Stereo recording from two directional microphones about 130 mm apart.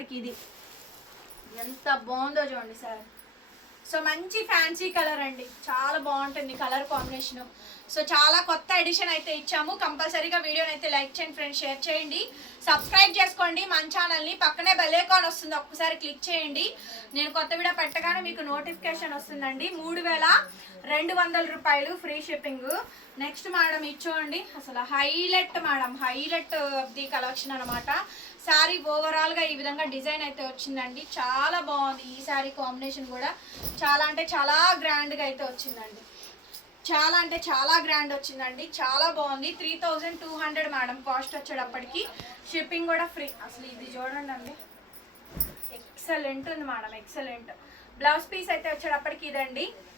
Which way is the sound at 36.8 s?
45° left (ahead or behind).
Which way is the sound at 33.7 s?
10° left (ahead or behind).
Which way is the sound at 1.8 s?
15° left (ahead or behind).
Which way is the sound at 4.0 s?
15° left (ahead or behind).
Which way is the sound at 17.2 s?
15° left (ahead or behind).